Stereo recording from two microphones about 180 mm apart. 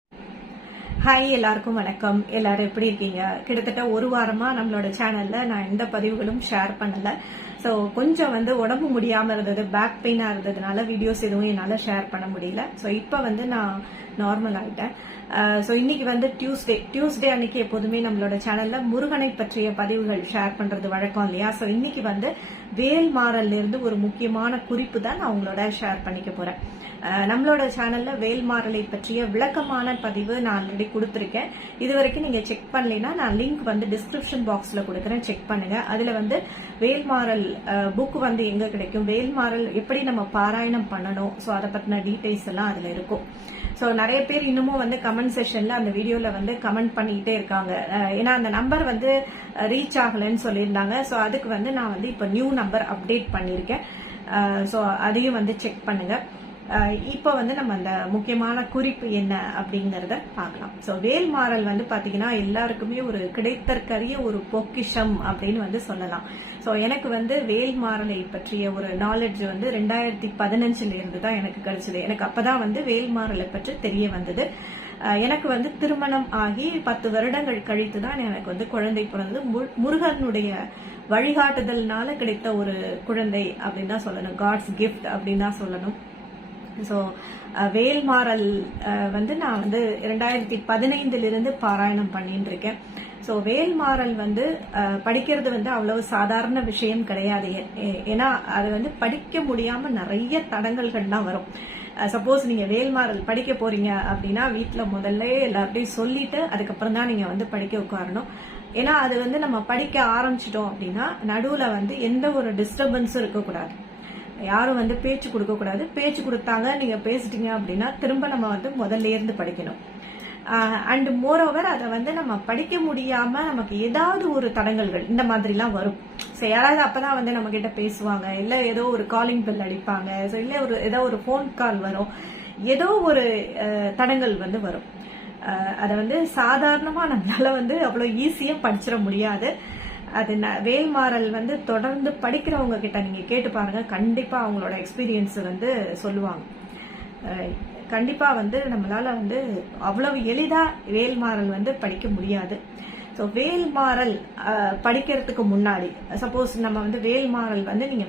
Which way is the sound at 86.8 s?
15° right (ahead or behind).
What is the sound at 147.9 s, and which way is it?
A woman's voice, 15° right (ahead or behind).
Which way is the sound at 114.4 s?
15° right (ahead or behind).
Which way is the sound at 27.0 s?
15° right (ahead or behind).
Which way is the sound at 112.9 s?
15° right (ahead or behind).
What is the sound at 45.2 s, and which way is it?
A woman's voice, 15° right (ahead or behind).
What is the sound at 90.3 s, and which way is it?
A woman's voice, 15° right (ahead or behind).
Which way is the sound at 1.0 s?
15° right (ahead or behind).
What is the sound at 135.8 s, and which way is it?
A woman's voice, 15° right (ahead or behind).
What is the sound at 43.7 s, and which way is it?
A woman's voice, 15° right (ahead or behind).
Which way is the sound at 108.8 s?
15° right (ahead or behind).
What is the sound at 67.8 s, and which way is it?
A woman's voice, 15° right (ahead or behind).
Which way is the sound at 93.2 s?
15° right (ahead or behind).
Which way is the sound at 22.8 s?
15° right (ahead or behind).